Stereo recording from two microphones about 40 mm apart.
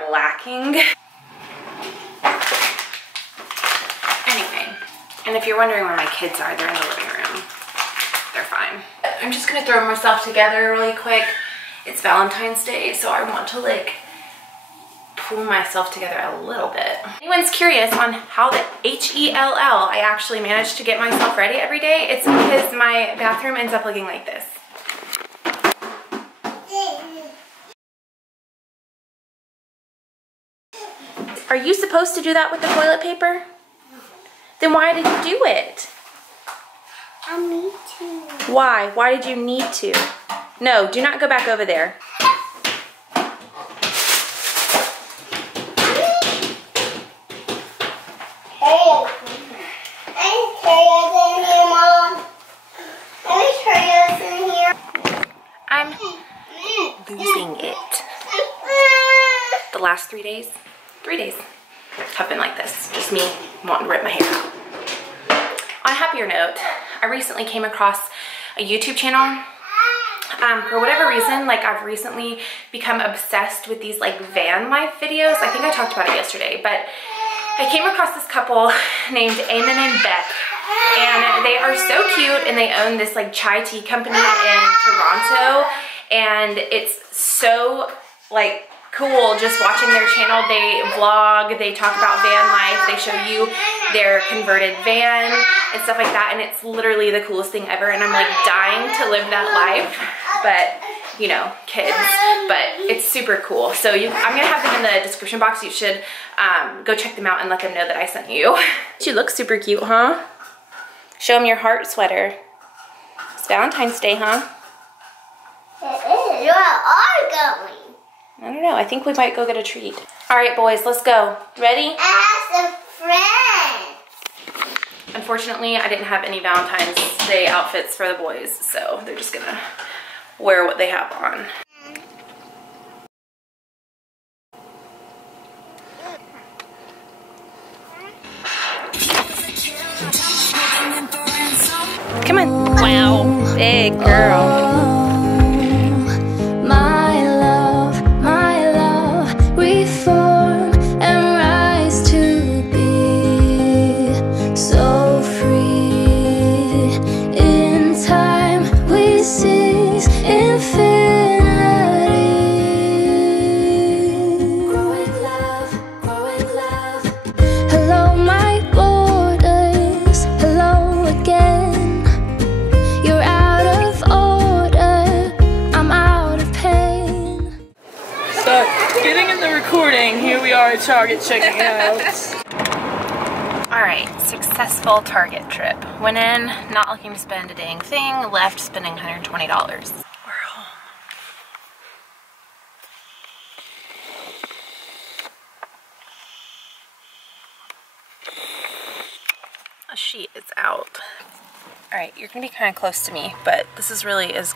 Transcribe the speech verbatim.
lacking. Anyway, and if you're wondering where my kids are, they're in the living room. They're fine. I'm just gonna throw myself together really quick. It's Valentine's Day, so I want to like pull myself together a little bit. If anyone's curious on how the H E L L I actually managed to get myself ready every day, it's because my bathroom ends up looking like this. Are you supposed to do that with the toilet paper? Then why did you do it? I need to. Why? Why did you need to? No, do not go back over there. I'm losing it. The last three days, three days have been like this. Just me wanting to rip my hair out. On a happier note, I recently came across a YouTube channel. Um, for whatever reason, like I've recently become obsessed with these like van life videos. I think I talked about it yesterday, but I came across this couple named Eamon and Beck, and they are so cute, and they own this like chai tea company in Toronto, and it's so like cool just watching their channel. They vlog, they talk about van life, they show you their converted van and stuff like that, and it's literally the coolest thing ever, and I'm like dying to live that life, but you know, kids, but it's super cool. So you, I'm gonna have them in the description box. You should um, go check them out and let them know that I sent you. She looks super cute, huh? Show them your heart sweater. It's Valentine's Day, huh? It is. Where are you going? I don't know. I think we might go get a treat. All right, boys, let's go. Ready? As a friend. Unfortunately, I didn't have any Valentine's Day outfits for the boys, so they're just gonna wear what they have on. Come on. Wow. Big girl. Here we are at Target checking out. Alright, successful Target trip. Went in, not looking to spend a dang thing, left spending one hundred twenty dollars. We're home. A sheet is out. Alright, you're gonna be kind of close to me, but this is really as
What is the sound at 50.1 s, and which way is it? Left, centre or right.
Hands, left.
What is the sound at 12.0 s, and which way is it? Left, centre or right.
Speech, centre.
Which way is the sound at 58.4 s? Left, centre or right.
Centre.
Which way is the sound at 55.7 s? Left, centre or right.
Centre.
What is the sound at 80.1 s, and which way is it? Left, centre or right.
A child's voice, centre.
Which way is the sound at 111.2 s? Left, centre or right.
Centre.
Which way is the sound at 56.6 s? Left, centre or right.
Centre.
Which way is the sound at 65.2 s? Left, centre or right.
Left.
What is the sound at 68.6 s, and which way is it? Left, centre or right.
A woman's voice, centre.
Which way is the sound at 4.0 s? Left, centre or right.
Centre.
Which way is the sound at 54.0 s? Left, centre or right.
Centre.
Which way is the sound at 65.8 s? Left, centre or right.
Centre.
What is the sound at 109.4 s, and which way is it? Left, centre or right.
Speech, centre.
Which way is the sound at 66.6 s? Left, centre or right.
Centre.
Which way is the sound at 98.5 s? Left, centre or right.
Centre.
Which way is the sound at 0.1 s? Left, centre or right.
Centre.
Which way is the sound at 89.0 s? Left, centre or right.
Centre.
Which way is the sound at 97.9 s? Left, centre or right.
Centre.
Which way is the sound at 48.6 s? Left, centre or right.
Left.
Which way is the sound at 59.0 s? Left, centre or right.
Left.